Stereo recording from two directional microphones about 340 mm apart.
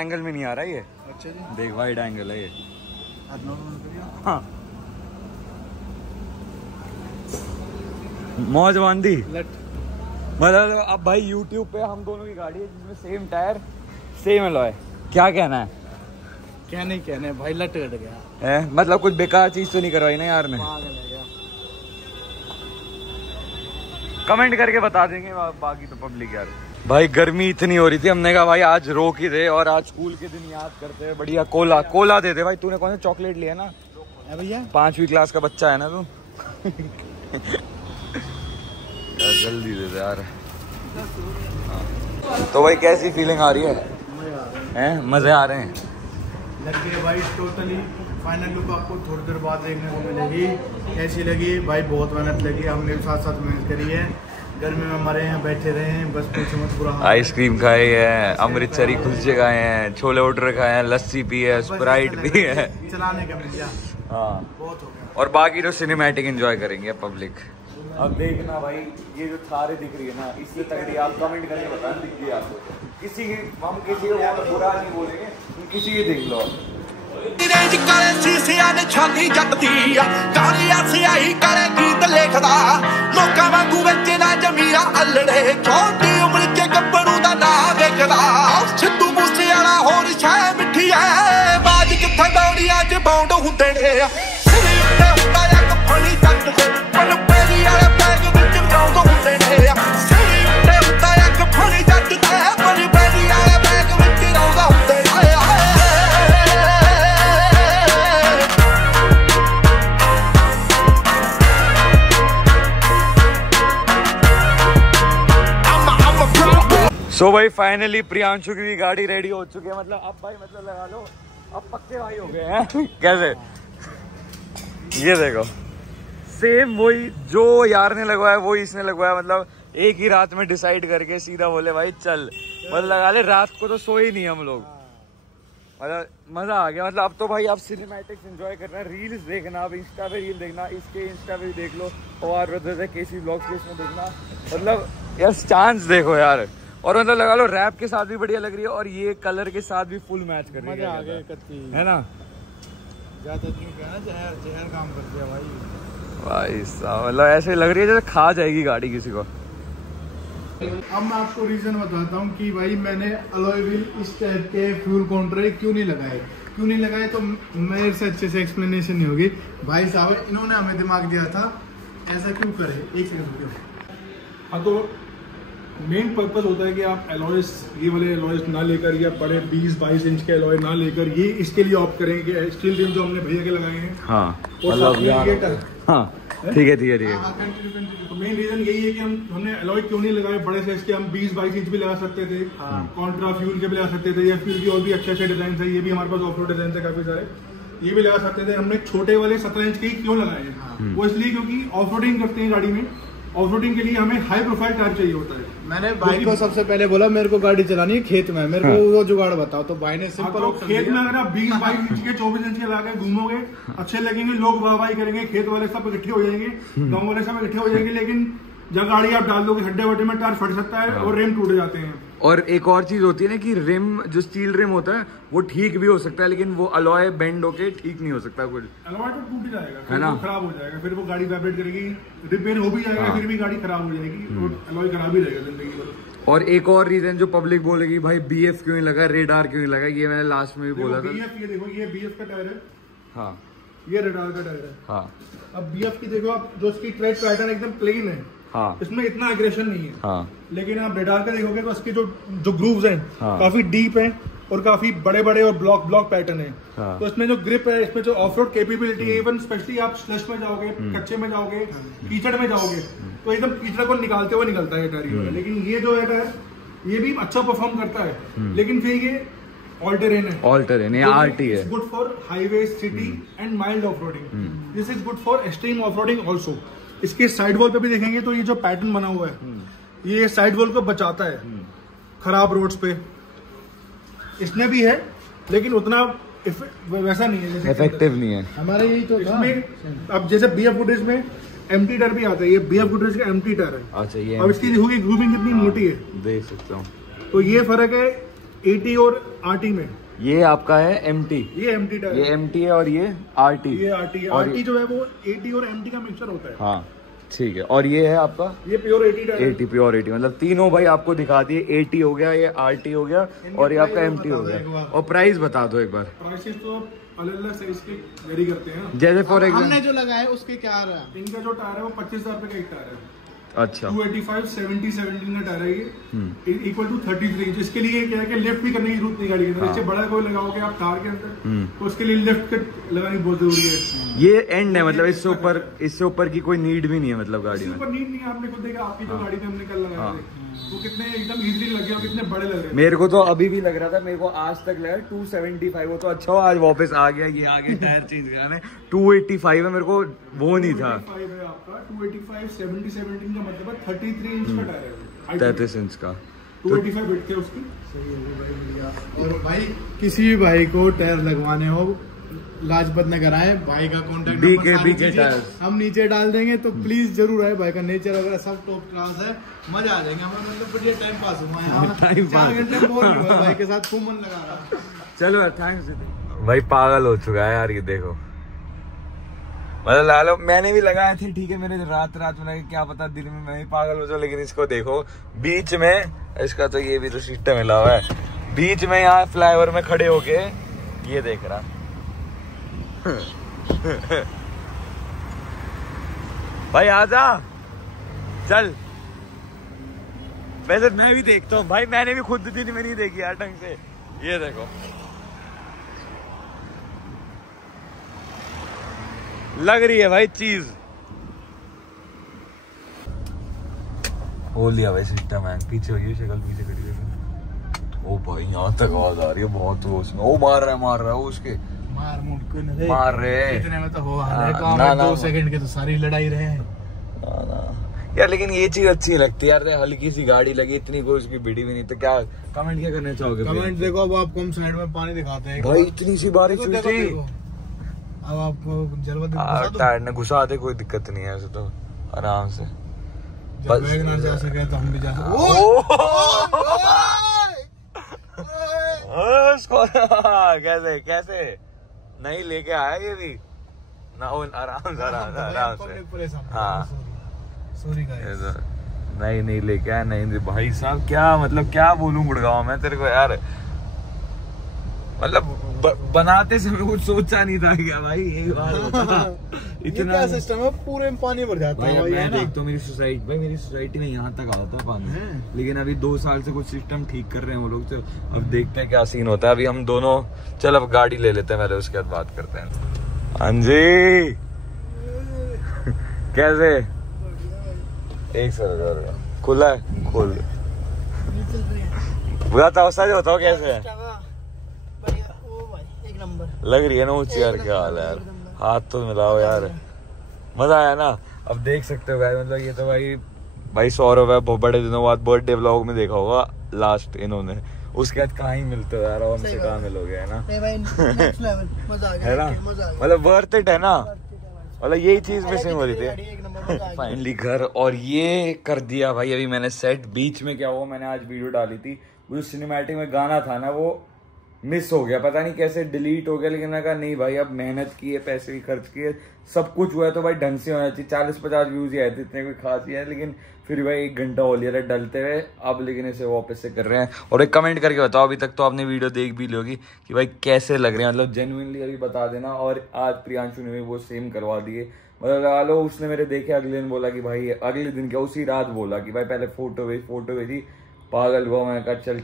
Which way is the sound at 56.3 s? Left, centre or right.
Centre.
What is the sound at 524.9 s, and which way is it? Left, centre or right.
Speech, centre.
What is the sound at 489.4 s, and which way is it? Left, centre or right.
A man's voice, centre.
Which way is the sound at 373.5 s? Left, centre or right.
Left.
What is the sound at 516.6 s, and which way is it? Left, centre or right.
Speech, centre.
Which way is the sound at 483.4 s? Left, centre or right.
Centre.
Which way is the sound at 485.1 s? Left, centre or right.
Centre.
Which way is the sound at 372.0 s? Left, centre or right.
Left.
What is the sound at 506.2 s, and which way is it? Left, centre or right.
Speech, centre.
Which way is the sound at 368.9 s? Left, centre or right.
Centre.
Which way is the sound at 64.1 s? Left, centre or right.
Centre.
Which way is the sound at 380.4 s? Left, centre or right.
Centre.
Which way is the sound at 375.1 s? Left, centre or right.
Centre.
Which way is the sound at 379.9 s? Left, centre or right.
Centre.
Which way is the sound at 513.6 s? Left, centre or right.
Centre.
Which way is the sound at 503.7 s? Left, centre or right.
Centre.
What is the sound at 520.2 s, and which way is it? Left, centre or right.
Speech, centre.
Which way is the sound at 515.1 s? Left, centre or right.
Centre.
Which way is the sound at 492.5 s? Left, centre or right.
Centre.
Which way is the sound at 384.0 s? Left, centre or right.
Centre.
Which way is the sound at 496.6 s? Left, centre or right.
Centre.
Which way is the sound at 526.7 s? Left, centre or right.
Centre.